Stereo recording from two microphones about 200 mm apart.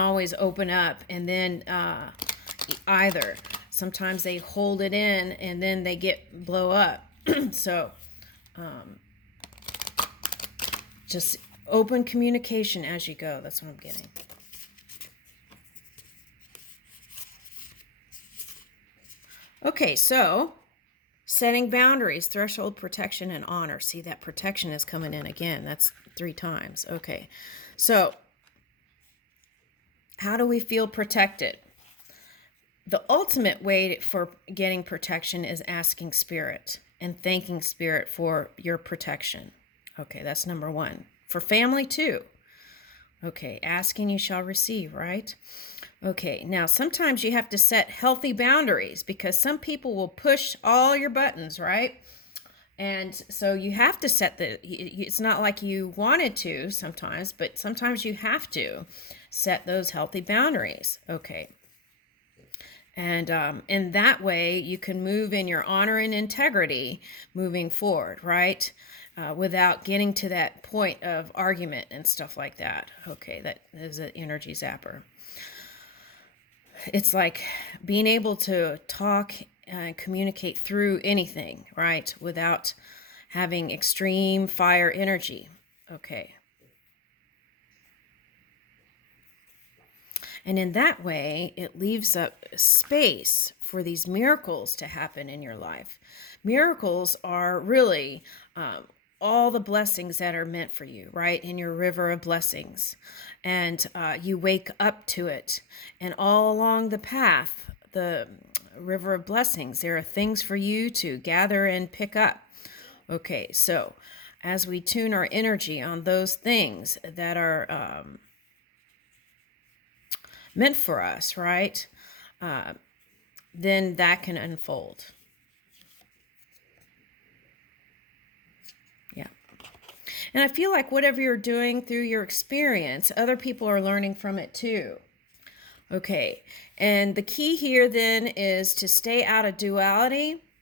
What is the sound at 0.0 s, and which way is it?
Speech, 50° left (ahead or behind).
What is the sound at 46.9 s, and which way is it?
Speech, 50° left (ahead or behind).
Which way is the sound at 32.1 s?
50° left (ahead or behind).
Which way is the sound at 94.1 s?
45° left (ahead or behind).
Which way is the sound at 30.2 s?
50° left (ahead or behind).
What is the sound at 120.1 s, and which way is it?
Speech, 50° left (ahead or behind).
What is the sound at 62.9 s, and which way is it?
Speech, 50° left (ahead or behind).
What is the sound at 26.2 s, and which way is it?
Speech, 45° left (ahead or behind).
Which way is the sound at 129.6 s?
35° left (ahead or behind).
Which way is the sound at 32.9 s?
50° left (ahead or behind).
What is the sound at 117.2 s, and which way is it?
Speech, 50° left (ahead or behind).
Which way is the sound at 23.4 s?
45° left (ahead or behind).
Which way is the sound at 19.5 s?
50° left (ahead or behind).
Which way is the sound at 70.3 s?
50° left (ahead or behind).